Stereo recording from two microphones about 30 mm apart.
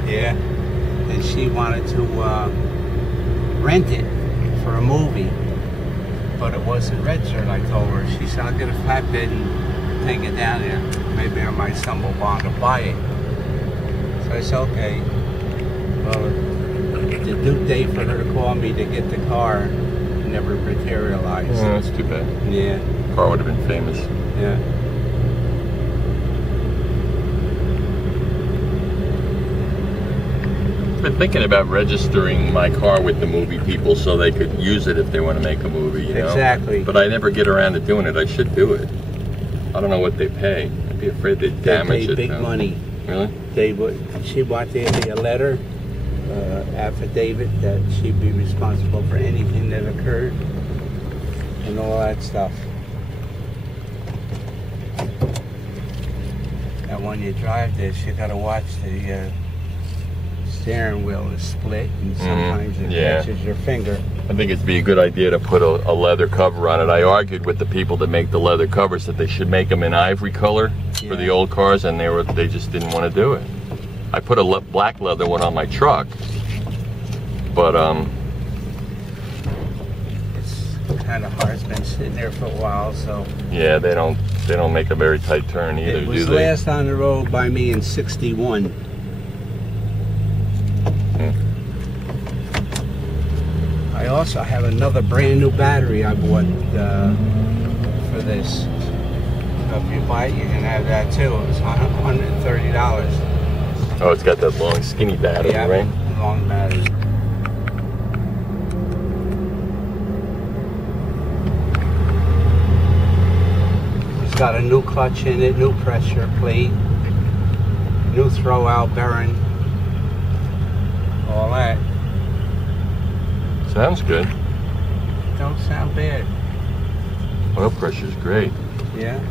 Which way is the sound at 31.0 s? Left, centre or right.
Centre.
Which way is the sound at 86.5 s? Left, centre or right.
Centre.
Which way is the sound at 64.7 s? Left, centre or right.
Centre.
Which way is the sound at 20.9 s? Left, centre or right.
Centre.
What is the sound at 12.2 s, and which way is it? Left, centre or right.
Speech, centre.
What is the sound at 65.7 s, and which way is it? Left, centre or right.
Speech, centre.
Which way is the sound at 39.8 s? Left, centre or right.
Centre.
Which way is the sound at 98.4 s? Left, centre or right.
Centre.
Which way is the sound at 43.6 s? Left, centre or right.
Centre.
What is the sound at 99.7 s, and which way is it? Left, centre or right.
Speech, centre.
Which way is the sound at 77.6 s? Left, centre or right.
Centre.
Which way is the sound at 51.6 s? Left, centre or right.
Centre.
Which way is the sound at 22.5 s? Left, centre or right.
Centre.